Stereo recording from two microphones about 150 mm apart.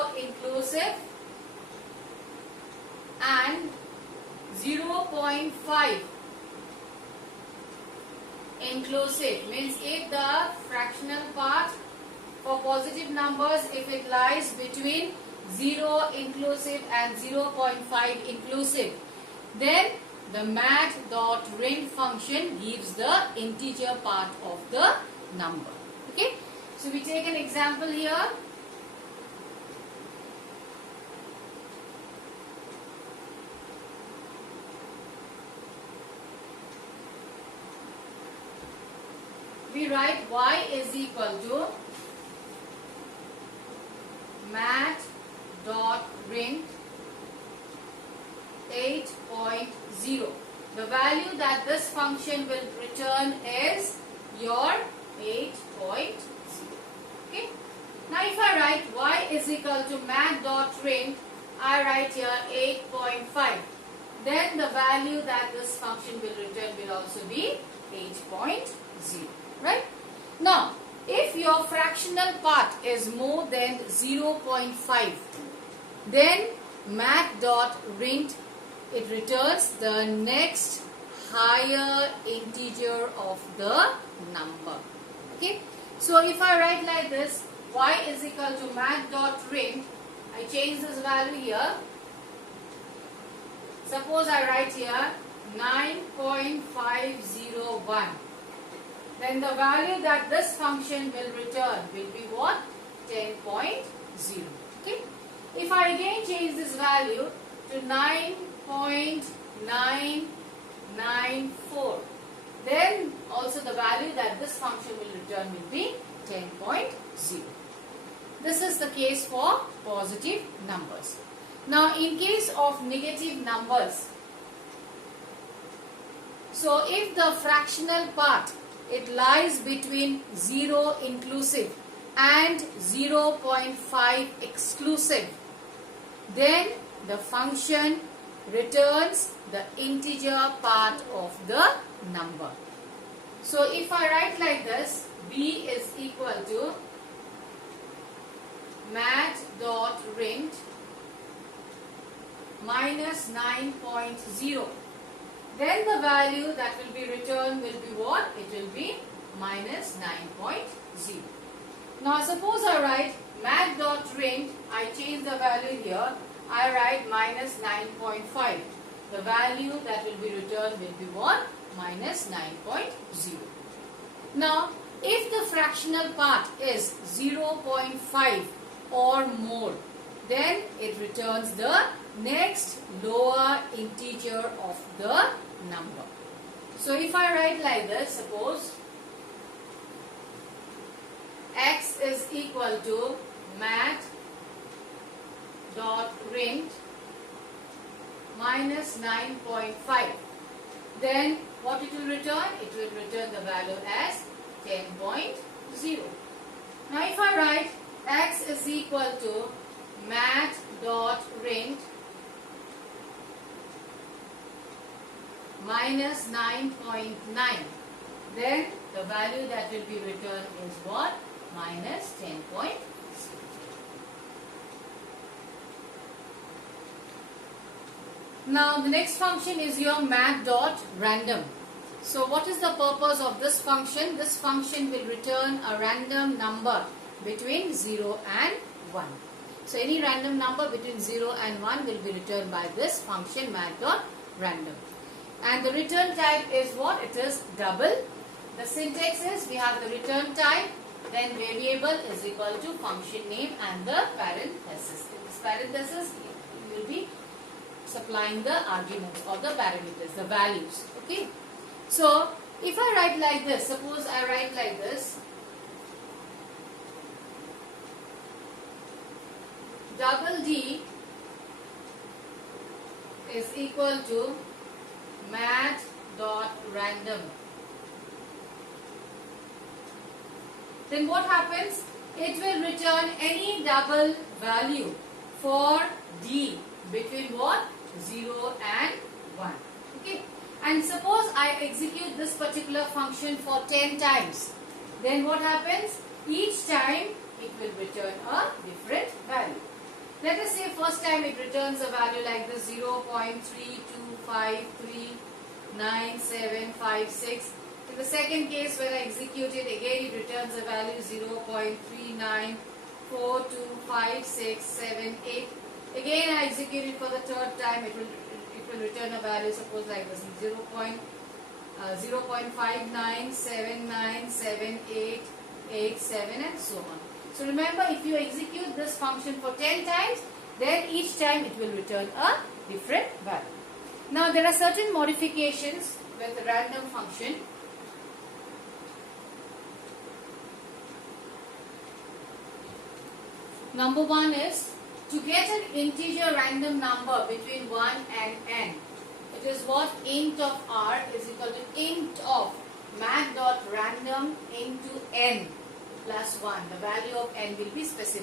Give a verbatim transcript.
inclusive and zero point five inclusive. Means if the fractional part for positive numbers, if it lies between zero inclusive and zero point five inclusive, then the mat dot rin function gives the integer part of the number. Okay, so we take an example here. We write y is equal to mat dot rin eight point zero. The value that this function will return is your eight point zero. Okay. Now if I write y is equal to mat dot rin, I write here eight point five. Then the value that this function will return will also be eight point zero. Right? Now, if your fractional part is more than zero point five, then mat dot rin, it returns the next higher integer of the number. Okay? So if I write like this, y is equal to mat dot rin, I change this value here. Suppose I write here nine point five zero one. Then the value that this function will return will be what? ten point zero. Okay? If I again change this value to nine point nine nine four, then also the value that this function will return will be ten point zero. This is the case for positive numbers. Now in case of negative numbers, so if the fractional part, it lies between zero inclusive and zero point five exclusive, then the function returns the integer part of the number. So if I write like this, b is equal to mat dot rin minus nine point zero. Then the value that will be returned will be what? It will be minus nine point zero. Now suppose I write mat dot rin, I change the value here, I write minus nine point five. The value that will be returned will be what? Minus nine point zero. Now if the fractional part is zero point five or more, then it returns the next lower integer of the number. So if I write like this, suppose x is equal to mat dot rent minus nine point five. Then what it will return? It will return the value as ten point zero. Now if I write x is equal to mat dot rent minus nine point nine, then the value that will be returned is what? Minus ten point zero. Now the next function is your mat dot random. So what is the purpose of this function? This function will return a random number between zero and one. So any random number between zero and one will be returned by this function mat dot random. And the return type is what? It is double. The syntax is we have the return type, then variable is equal to function name and the parenthesis. In this parenthesis you will be supplying the arguments or the parameters, the values. Okay. So if I write like this, suppose I write like this, double D is equal to mat dot random. Then what happens? It will return any double value for D between what? zero and one. Okay. And suppose I execute this particular function for ten times. Then what happens? Each time it will return a different value. Let us say first time it returns a value like this, zero point three two five three nine seven five six. In the second case when I execute it again, it returns a value zero point three nine four two five six seven eight. Again I execute it for the third time, it will it will return a value suppose like this, zero point five nine seven nine seven eight eight seven and so on. So remember, if you execute this function for ten times, then each time it will return a different value. Now there are certain modifications with the random function. Number one is to get an integer random number between one and n. It is what? Int of r is equal to int of mat dot random into n plus one. The value of n will be specified.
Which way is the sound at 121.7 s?
25° right (ahead or behind).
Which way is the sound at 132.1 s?
20° right (ahead or behind).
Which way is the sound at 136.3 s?
20° right (ahead or behind).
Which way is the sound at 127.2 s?
25° right (ahead or behind).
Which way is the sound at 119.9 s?
30° right (ahead or behind).